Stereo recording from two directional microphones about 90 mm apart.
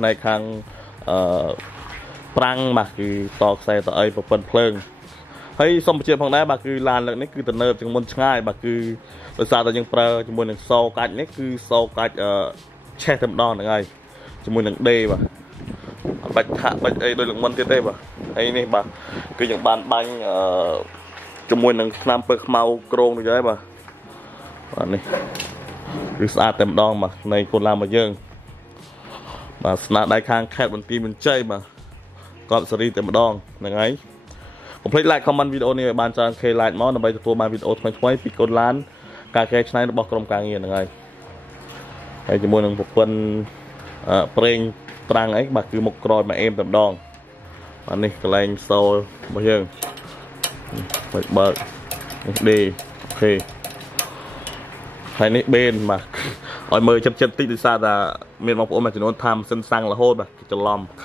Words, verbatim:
ในครั้งปรังมาคือตอกใส่ต่อไอ้ปนเพลิงให้สมเชียร์พังได้มาคือลานเหล่านี้คือตันเนิบจังมนง่ายมาคือภาษาแต่ยังเปล่าจังมนอย่างโซกัดนี้คือโซกัดแช่เต็มดอนยังไงจังมนอย่างเดย์ป่ะบัดถะบัดไอ้โดยหลังมันเต้ป่ะไอ้นี่ป่ะคืออย่างบานบังจังมนอย่างน้ำเปลือกเมาโกรงอยู่ได้ป่ะอันนี้คือสะอาดเต็มดอนมาในคนลามาเยอะมาสนาได้ข้างแคบมันตีมันใจมาก็สรีเต็มดองยังไงผมพลิกไลค์คอมเมนต์วิดีโอนี้บานจานเคไลน์มอสนำไปตัวมาวิดีโอทำไมช่วยปิดกดล้านการแก้ชนะบอกกรมการเงินยังไงไอ้จมูกหนึ่งพวกคนเปล่งตรังไอ้มาคือหมกกรอยมาเอ็มเต็มดองอันนี้กระไรโซ่มาเยอะเปิดเบิร์ดดีโอเคไอ้นี่เบนมาออยมือจับจับติดซาดาเมียนมองผมมาจะโน้นทำเส้นสังละโหดแบบจะล้อม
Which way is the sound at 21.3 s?
20° left (ahead or behind).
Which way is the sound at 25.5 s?
20° left (ahead or behind).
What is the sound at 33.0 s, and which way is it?
Speech, 10° right (ahead or behind).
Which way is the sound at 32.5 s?
5° left (ahead or behind).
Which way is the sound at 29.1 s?
15° left (ahead or behind).